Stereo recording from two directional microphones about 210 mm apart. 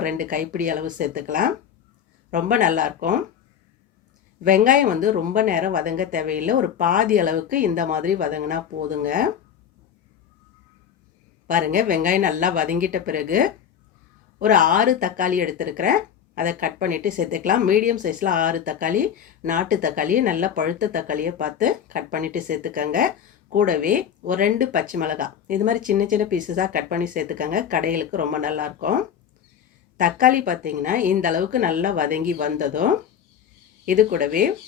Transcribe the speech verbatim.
ரெண்டு கைப்பிடி அளவு சேர்த்துக்கலாம். ரொம்ப நல்லாயிருக்கும். வெங்காயம் வந்து ரொம்ப நேரம் வதங்க தேவையில்லை. ஒரு பாதி அளவுக்கு இந்த மாதிரி வதங்கினா போதுங்க. பாருங்கள், வெங்காயம் நல்லா வதங்கிட்ட பிறகு ஒரு ஆறு தக்காளி எடுத்துருக்கிறேன். அதை கட் பண்ணிவிட்டு சேர்த்துக்கலாம். மீடியம் சைஸில் ஆறு தக்காளி, நாட்டு தக்காளியை நல்லா பழுத்த தக்காளியை பார்த்து கட் பண்ணிவிட்டு சேர்த்துக்கங்க. கூடவே ஒரு ரெண்டு பச்சை மிளகாய் இது மாதிரி சின்ன சின்ன பீஸஸாக கட் பண்ணி சேர்த்துக்கங்க. கடைகளுக்கு ரொம்ப நல்லாயிருக்கும். தக்காளி பார்த்திங்கன்னா இந்த அளவுக்கு நல்லா வதங்கி வந்ததும் இது கூடவே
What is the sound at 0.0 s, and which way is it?
Speech, 40° right (ahead or behind).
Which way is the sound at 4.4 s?
40° right (ahead or behind).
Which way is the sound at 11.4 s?
40° right (ahead or behind).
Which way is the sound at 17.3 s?
40° right (ahead or behind).